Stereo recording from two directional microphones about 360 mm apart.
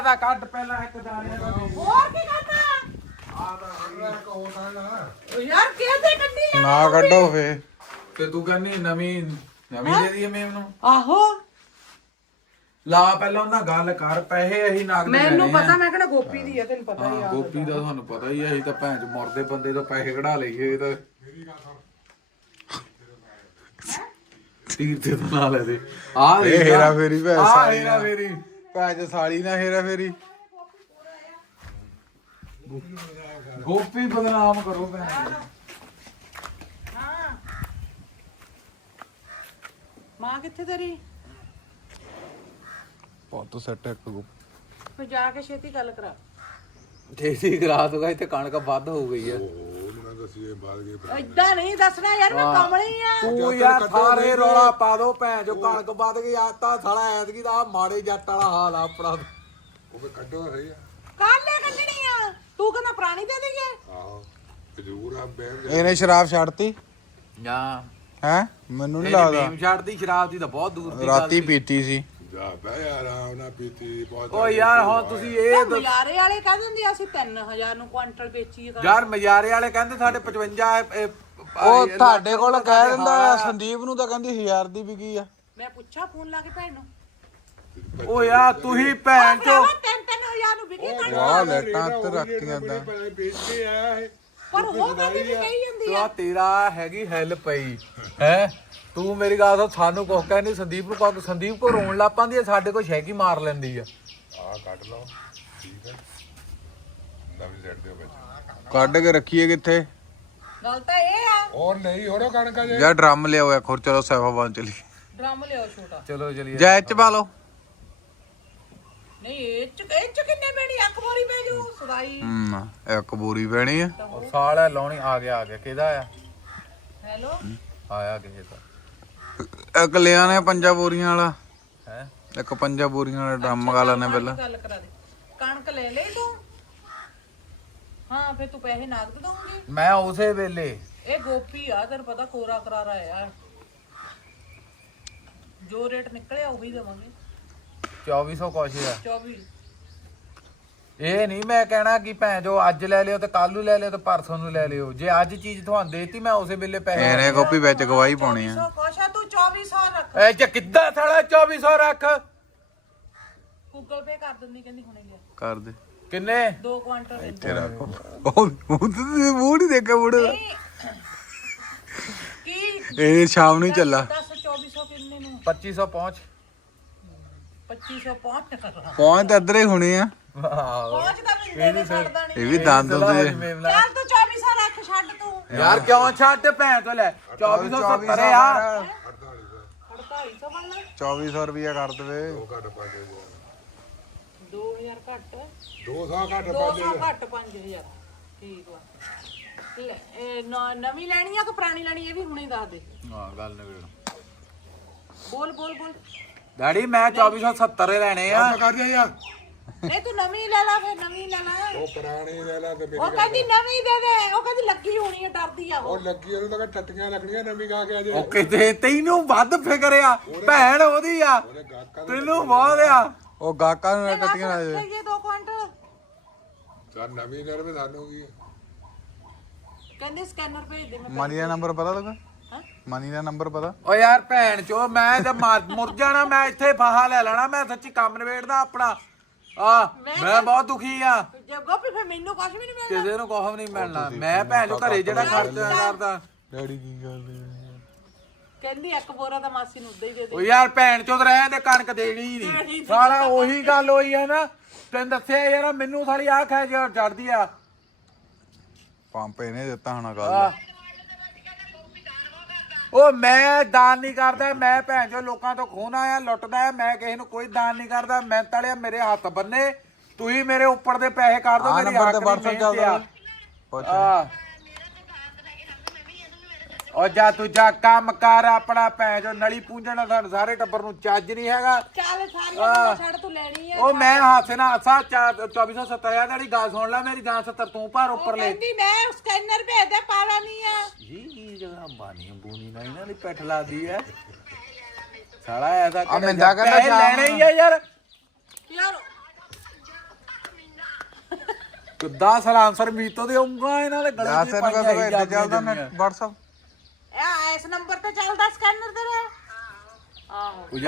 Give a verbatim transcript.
ਦਾ ਕੱਢ ਪਹਿਲਾਂ ਇੱਕ ਦਾਣੇ ਦਾ ਹੋਰ ਕੀ ਕਰਨਾ ਆ ਦਾ ਇੱਕ ਹੋਰ ਦਾਣਾ ਯਾਰ ਕਿਹਦੇ ਕੱਢੀ ਆ ਨਾ ਕੱਢੋ ਫੇ ਤੇ ਤੂੰ ਕਹਿੰਨੀ ਨਵੀਂ ਨਵੀਂ ਦੇ ਦੀ ਮੇਮ ਨੂੰ ਆਹੋ ਲਾ ਪਹਿਲਾਂ ਉਹਨਾਂ ਗੱਲ ਕਰ ਪੈਸੇ ਅਸੀਂ ਨਾਗ ਦੇ ਮੈਨੂੰ ਪਤਾ ਮੈਂ ਕਿਹੜਾ ਗੋਪੀ ਦੀ ਆ ਤੈਨੂੰ ਪਤਾ ਹੀ ਆ ਗੋਪੀ ਦਾ ਤੁਹਾਨੂੰ ਪਤਾ ਹੀ ਆ ਅਸੀਂ ਤਾਂ ਭੈਣ ਚ ਮਰਦੇ ਬੰਦੇ ਤੋਂ ਪੈਸੇ ਕਢਾ ਲਈਏ ਤਾਂ ਤੀਰ ਤੇ ਤਾਂ ਨਾ ਲੈ ਦੇ ਆ ਹੇਰਾ ਫੇਰੀ ਭੈਣ ਸਾਲੀ ਹੇਰਾ ਫੇਰੀ ਭੈਣ ਚ ਸਾਲੀ ਨਾ ਹੇਰਾ ਫੇਰੀ ਗੋਪੀ ਬਦਨਾਮ ਕਰੋ ਭੈਣ ਹਾਂ ਮਾਂ ਕਿੱਥੇ ਤੇਰੀ ਬਹੁਤ ਸੈੱਟ ਇੱਕ ਗੋ ਫਿਰ ਜਾ ਕੇ ਛੇਤੀ ਗੱਲ ਕਰਾ ਛੇਤੀ ਕਰਾ ਦੂਗਾ ਇੱਥੇ ਕਣਕ ਵੱਧ ਹੋ ਗਈ ਆ ਉਹਨਾਂ ਦੱਸੀਏ ਬਾਅਦ ਕੇ ਇਦਾਂ ਨਹੀਂ ਦੱਸਣਾ ਯਾਰ ਮੈਂ ਕਮਲੀ ਆ ਤੂੰ ਯਾਰ ਸਾਰੇ ਰੌਲਾ ਪਾ ਦੋ ਭੈਣ ਜੋ ਕਣਕ ਵੱਧ ਗਈ ਆ ਤਾਂ ਸਾਲਾ ਐਤਕੀ ਦਾ ਮਾੜੇ ਜੱਟ ਵਾਲਾ ਹਾਲ ਆ ਆਪਣਾ ਉਹ ਫੇ ਕੱਢੋ ਸਹੀ ਆ ਕਾਲੇ ਕੱਢਣੀ ਆ ਤੂੰ ਕਹਿੰਦਾ ਪੁਰਾਣੀ ਦੇ ਦੇਈਏ ਆਹੋ ਜ਼ਰੂਰ ਆ ਬੈਠ ਇਹਨੇ ਸ਼ਰਾਬ ਛੱਡਤੀ ਨਾ ਹੈ ਮੈਨੂੰ ਨਹੀਂ ਲੱਗਦਾ ਇਹਨੇ ਛੱਡਦੀ ਸ਼ਰਾਬ ਦੀ ਤਾਂ ਬਹੁਤ ਦੂਰ ਦੀ ਰਾਤੀ ਪੀਤੀ ਸੀ ਜਾਦਾ ਯਾਰ ਆਉਣਾ ਪੀਤੀ ਬਹੁਤ ਓ ਯਾਰ ਹੁਣ ਤੁਸੀਂ ਇਹ ਮਜ਼ਾਰੇ ਵਾਲੇ ਕਹਿ ਦਿੰਦੇ ਅਸੀਂ ਤਿੰਨ ਹਜ਼ਾਰ ਨੂੰ ਕੁਆਂਟਲ ਵੇਚੀਏ ਯਾਰ ਮਜ਼ਾਰੇ ਵਾਲੇ ਕਹਿੰਦੇ ਸਾਡੇ ਪਚਵੰਜਾ ਉਹ ਤੁਹਾਡੇ ਕੋਲ ਕਹਿ ਦਿੰਦਾ ਸੰਦੀਪ ਨੂੰ ਤਾਂ ਕਹਿੰਦੀ ਹਜ਼ਾਰ ਦੀ ਵਿਕੀ ਆ ਮੈਂ ਪੁੱਛਾ ਫੋਨ ਲਾ ਕੇ ਭੈਣ ਨੂੰ ਓ ਯਾਰ ਤੁਸੀਂ ਭੈਣ ਚੋ ਤਿੰਨ ਤਿੰਨ ਹਜ਼ਾਰ ਨੂੰ ਵਿਕੀ ਕਰ ਵਾਹ ਲੈਟਾਂ ਤੇ ਰੱਖੀਆਂ ਤਾਂ ਵੇਚਦੇ ਆ ਪਰ ਉਹ ਕਹਿੰਦੀ ਵੀ ਕਹੀ ਜਾਂਦੀ ਆ ਤੇਰਾ ਹੈਗੀ ਹੈਲ ਪਈ ਹੈ ਤੂੰ ਮੇਰੀ ਗੱਲ ਸੁਣ ਸਾਨੂੰ ਕੁਝ ਕਹਿੰਦੀ ਸੰਦੀਪ ਨੂੰ ਕੁਝ ਸੰਦੀਪ ਕੋ ਰੋਣ ਲੱਗ ਪਾਂਦੀ ਆ ਸਾਡੇ ਕੋਲ ਸ਼ੈਕੀ ਮਾਰ ਲੈਂਦੀ ਆ ਆ ਕੱਢ ਲਓ ਠੀਕ ਹੈ ਨਵੀਂ ਸੈੱਟ ਦਿਓ ਵਿੱਚ ਕੱਢ ਕੇ ਰੱਖੀਏ ਕਿੱਥੇ ਗੱਲ ਤਾਂ ਇਹ ਆ ਹੋਰ ਨਹੀਂ ਹੋਰੋ ਕਣਕਾਂ ਜੇ ਯਾ ਡਰਮ ਲਿਆਓ ਇੱਕ ਹੋਰ ਚਲੋ ਸੈਫਾਬਾਦ ਚਲੀ ਡਰਮ ਲਿਆਓ ਛੋਟਾ ਚਲੋ ਚਲੀਏ ਜੈ ਚ ਪਾ ਲਓ ਨਹੀਂ ਇਹ ਚ ਇਹ ਚ ਕਿੰਨੇ ਪੈਣੀ ਇੱਕ ਬੋਰੀ ਪੈ ਜੂ ਸਦਾਈ ਹੂੰ ਇੱਕ ਬੋਰੀ ਪੈਣੀ ਆ ਸਾਲਾ ਲਾਉਣੀ ਆ ਗਿਆ ਆ ਗਿਆ ਕਿਹਦਾ ਆ ਹੈਲੋ ਆਇਆ ਕਿਸੇ ਦਾ ਇੱਕ ਲਿਆ ਨੇ ਪੰਜਾ ਬੋਰੀਆਂ ਵਾਲਾ ਹੈ ਇੱਕ ਪੰਜਾ ਬੋਰੀਆਂ ਵਾਲਾ ਡਰਮ ਮੰਗਾ ਲੈਣੇ ਪਹਿਲਾਂ ਗੱਲ ਕਰਾ ਦੇ ਕਣਕ ਲੈ ਲਈ ਤੂੰ ਹਾਂ ਫੇ ਤੂੰ ਪੈਸੇ ਨਗਦ ਦਊਂਗੀ ਮੈਂ ਉਸੇ ਵੇਲੇ ਇਹ ਗੋਪੀ ਆ ਤੈਨੂੰ ਪਤਾ ਕੋਰਾ ਕਰਾਰਾ ਆ ਜੋ ਰੇਟ ਨਿਕਲਿਆ ਉਹੀ ਦੇਵਾਂਗੇ ਚੌਵੀ ਸੌ ਕੁਛ ਆ ਚੌਵੀ ਇਹ ਨਹੀਂ ਮੈਂ ਕਹਿਣਾ ਕਿ ਭੈਣ ਜੋ ਅੱਜ ਲੈ ਲਿਓ ਤੇ ਕੱਲ ਨੂੰ ਲੈ ਲਿਓ ਤੇ ਪਰਸੋਂ ਨੂੰ ਲੈ ਲਿਓ ਜੇ ਅੱਜ ਚੀਜ਼ ਤੁਹਾਨੂੰ ਦੇਤੀ ਮੈਂ ਉਸੇ ਵੇਲੇ ਪੈਸੇ ਇਹਨੇ ਕਾਪੀ ਵਿੱਚ ਗਵਾਹੀ ਪਾਉਣੀ ਆ ਕੁਛ ਆ ਤੂੰ ਚੌਵੀ ਸੌ ਰੱਖ ਇਹ ਚ ਕਿੱਦਾਂ ਸਾਲਾ ਚੌਵੀ ਸੌ ਰੱਖ ਗੂਗਲ ਪੇ ਕਰ ਦਿੰਦੀ ਕਹਿੰਦੀ ਹੁਣੇ ਲਿਆ ਕਰ ਦੇ ਕਿੰਨੇ ਦੋ ਕੁਆਂਟਲ ਇੱਥੇ ਰੱਖ ਉਹ ਤੁਸੀਂ ਮੂੰਹ ਨਹੀਂ ਦੇਖਿਆ ਮੁੰਡੇ ਕੀ ਇਹ ਸ਼ਾਮ ਨੂੰ ਹੀ ਚੱਲਾ ਦਸ ਚੌਬੀ ਸੌ ਕਿੰਨੇ ਨੂੰ ਪੱਚੀ ਸੌ ਪਹੁੰਚ ਪੱਚੀ ਸੌ ਪਹੁੰਚ ਪਹੁੰਚ ਤਾਂ ਇੱਧਰ ਹੀ ਹੋਣੇ ਆ ਪਹੁੰਚ ਤਾਂ ਮੈਨੂੰ ਦੇ ਛੱਡਦਾ ਨਹੀਂ ਇਹ ਵੀ ਦੰਦ ਹੁੰਦੇ ਚੱਲ ਤੂੰ ਚੌਵੀ ਸੌ ਰੱਖ ਛੱਡ ਤੂੰ ਯਾਰ ਕਿਉਂ ਛੱਡ ਭੈਣ ਤੋਂ ਲੈ ਚੌਵੀ ਸੌ ਸੱਤਰ ਆ ਚੌਵੀ ਸੌ ਰੁਪਇਆ ਕਰ ਦੇਵੇ ਦੋ ਘੱਟ ਪੰਜ ਹਜ਼ਾਰ ਦੋ ਹਜ਼ਾਰ ਘੱਟ ਦੋ ਸੌ ਘੱਟ ਦੋ ਸੌ ਘੱਟ ਪੰਜ ਹਜ਼ਾਰ ਠੀਕ ਵਾ ਨਵੀਂ ਲੈਣੀ ਆ ਕਿ ਪੁਰਾਣੀ ਲੈਣੀ ਇਹ ਵੀ ਹੁਣੇ ਦੱਸ ਦੇ ਹਾਂ ਗੱਲ ਨਿਬੇੜ ਬੋਲ ਬੋਲ ਬੋਲ ਡੈਡੀ ਮੈਂ ਚੌਵੀ ਸੌ ਸੱਤਰ ਲੈਣੇ ਆ ਕਰ ਜਾ ਯਾਰ ਨਹੀਂ ਤੂੰ ਨਵੀਂ ਲੈ ਲੈ ਫੇਰ ਨਵੀਂ ਲੈ ਲੈ ਉਹ ਪੁਰਾਣੀ ਲੈ ਲੈ ਤੇ ਉਹ ਕਹਿੰਦੀ ਨਵੀਂ ਦੇ ਦੇ ਉਹ ਕਹਿੰਦੀ ਲੱਗੀ ਹੋਣੀ ਹੈ ਡਰਦੀ ਆ ਉਹ ਲੱਗੀ ਉਹਨੂੰ ਤਾਂ ਟੱਟੀਆਂ ਲੱਗਣੀਆਂ ਨਵੀਂ ਗਾ ਕੇ ਅਜੇ ਉਹ ਕਿਤੇ ਤੈਨੂੰ ਵੱਧ ਫਿਕਰ ਆ ਭੈਣ ਉਹਦੀ ਆ ਤੈਨੂੰ ਬਹੁਤ ਆ ਉਹ ਗਾਕਾਂ ਨੂੰ ਟੱਟੀਆਂ ਆ ਜੇ ਇਹ ਦੋ ਕੁਆਂਟਲ ਚੱਲ ਨਵੀਂ ਲੈ ਲੈ ਸਾਨੂੰ ਕੀ ਕਹਿੰਦੇ ਸਕੈਨਰ ਭੇਜ ਦੇ ਮੈਂ ਮਨੀ ਦਾ ਨੰਬਰ ਪਤਾ ਲੱਗਾ ਹਾਂ ਮਨੀ ਦਾ ਨੰਬਰ ਪਤਾ ਓ ਯਾਰ ਭੈਣ ਚੋ ਮੈਂ ਤਾਂ ਮੁਰ ਜਾਣਾ ਮੈਂ ਇੱਥੇ ਫਾਹਾ ਲੈ ਲੈਣਾ ਮੈਂ ਸੱਚੀ ਕੰਮ ਨਿਬੇੜਦਾ ਆਪਣਾ ਆ ਮੈਂ ਬਹੁਤ ਦੁਖੀ ਆ ਗੋਪੀ ਫੇ ਮੈਨੂੰ ਕੁਝ ਵੀ ਨਹੀਂ ਮਿਲਣਾ ਕਿਸੇ ਨੂੰ ਕੁਝ ਨਹੀਂ ਮਿਲਣਾ ਮੈਂ ਭੈਣ ਨੂੰ ਘਰੇ ਜਿਹੜਾ ਖਰਚਾ ਕਰਦਾ ਡੈਡੀ ਕੀ ਗੱਲ ਕਹਿੰਦੀ ਇੱਕ ਬੋਰਾ ਤਾਂ ਮਾਸੀ ਨੂੰ ਉੱਦਾਂ ਹੀ ਦੇ ਦੇ ਓ ਯਾਰ ਭੈਣ ਚੋਦ ਰਹਿ ਤੇ ਕਣਕ ਦੇਣੀ ਨਹੀਂ ਸਾਰਾ ਉਹੀ ਗੱਲ ਹੋਈ ਆ ਨਾ ਤੈਨੂੰ ਦੱਸਿਆ ਯਾਰ ਮੈਨੂੰ ਸਾਲੀ ਆਹ ਖੈ ਚੜਦੀ ਆ ਪੰਪ ਇਹਨੇ ਦਿੱਤਾ ਹੋਣਾ ਗੱਲ ਉਹ ਮੈਂ ਦਾਨ ਨਹੀਂ ਕਰਦਾ ਮੈਂ ਭੈਣ ਚੋ ਲੋਕਾਂ ਤੋਂ ਖੋਹਣਾ ਆ ਲੁੱਟਦਾ ਆ ਮੈਂ ਕਿਸੇ ਨੂੰ ਕੋਈ ਦਾਨ ਨਹੀਂ ਕਰਦਾ ਮੈਂ ਤਲਿਆ ਮੇਰੇ ਹੱਥ ਬੰਨੇ ਤੁਸੀਂ ਮੇਰੇ ਉੱਪਰ ਦੇ ਪੈਸੇ ਕਰ ਦੋ ਮੇਰੀ ਹੱਕ ਦੀ ਮਿਹਨਤ ਆ ਉਹ ਜਾ ਤੂੰ ਜਾ ਕੰਮ ਕਰ ਆਪਣਾ ਭੈਣ ਚੋ ਨਲੀ ਪੂੰਝਣਾ ਸਾਨੂੰ ਸਾਰੇ ਟੱਬਰ ਨੂੰ ਚੱਜ ਨਹੀਂ ਹੈਗਾ ਚੱਲ ਸਾਰੀਆਂ ਛੱਡ ਤੂੰ ਲੈਣੀ ਆ ਉਹ ਮੈਂ ਹਾਸੇ ਨਾਲ ਹਾਸਾ ਚੌਵੀ ਸੌ ਸੱਤਰ ਹਜ਼ਾਰ ਵਾਲੀ ਗੱਲ ਸੁਣ ਲੈ ਮੇਰੀ ਗਾਂ ਸੱਤਰ ਤੂੰ ਭਰ ਉੱਪਰ ਲੈ ਕਹਿੰਦੀ ਮੈਂ ਸਕੈਨਰ ਭੇਜ ਦੇ ਪਾਲਾ ਨਹੀਂ ਆ ਜੀ ਕੀ ਜਗ੍ਹਾ ਬਾਨੀ ਬੂਨੀ ਨਾ ਇਹਨਾਂ ਦੀ ਪਿੱਠ ਲਾਦੀ ਐ ਸਾਲਾ ਐਸਾ ਆ ਮਿੰਦਾ ਕਹਿੰਦਾ ਲੈਣੇ ਹੀ ਆ ਯਾਰ ਯਾਰ ਕਿੱਦਾਂ ਸਲਾਂਸਰ ਮੀਤੋ ਦੇ ਆਉਂਗਾ ਇਹਨਾਂ ਦੇ ਗਲੇ ਚ ਪਾਈਆਂ ਚੱਲਦਾ ਮੈਂ WhatsApp ਇਹ ਇਸ ਨੰਬਰ ਤੇ ਚੱਲਦਾ ਸਕੈਨਰ ਤੇਰਾ ਆਹੋ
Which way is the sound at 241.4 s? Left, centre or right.
Centre.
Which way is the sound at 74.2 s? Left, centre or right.
Left.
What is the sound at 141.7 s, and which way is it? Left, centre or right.
Speech, left.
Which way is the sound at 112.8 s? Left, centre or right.
Centre.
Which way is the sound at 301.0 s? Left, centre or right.
Centre.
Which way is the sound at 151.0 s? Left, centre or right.
Centre.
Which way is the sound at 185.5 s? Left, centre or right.
Centre.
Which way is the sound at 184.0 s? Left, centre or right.
Centre.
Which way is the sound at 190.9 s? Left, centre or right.
Centre.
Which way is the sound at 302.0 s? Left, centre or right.
Centre.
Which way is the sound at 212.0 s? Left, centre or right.
Centre.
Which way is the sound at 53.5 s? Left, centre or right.
Centre.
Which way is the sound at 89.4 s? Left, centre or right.
Centre.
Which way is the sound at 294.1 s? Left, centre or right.
Centre.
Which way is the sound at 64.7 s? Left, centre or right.
Left.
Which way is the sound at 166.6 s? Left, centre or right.
Left.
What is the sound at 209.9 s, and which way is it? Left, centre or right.
A woman's voice, centre.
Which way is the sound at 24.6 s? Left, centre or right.
Centre.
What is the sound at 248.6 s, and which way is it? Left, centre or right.
A man's voice, centre.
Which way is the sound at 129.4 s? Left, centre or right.
Centre.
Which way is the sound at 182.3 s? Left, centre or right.
Centre.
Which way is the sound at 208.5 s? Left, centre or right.
Left.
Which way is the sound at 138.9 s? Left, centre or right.
Left.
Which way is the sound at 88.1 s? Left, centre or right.
Centre.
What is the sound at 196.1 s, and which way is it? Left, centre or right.
A woman's voice, centre.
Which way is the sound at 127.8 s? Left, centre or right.
Centre.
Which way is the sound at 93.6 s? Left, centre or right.
Left.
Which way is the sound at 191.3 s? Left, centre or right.
Centre.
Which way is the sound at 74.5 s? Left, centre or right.
Centre.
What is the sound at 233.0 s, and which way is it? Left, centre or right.
Speech, centre.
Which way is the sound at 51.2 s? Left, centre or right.
Left.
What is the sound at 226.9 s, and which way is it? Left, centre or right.
A man's voice, left.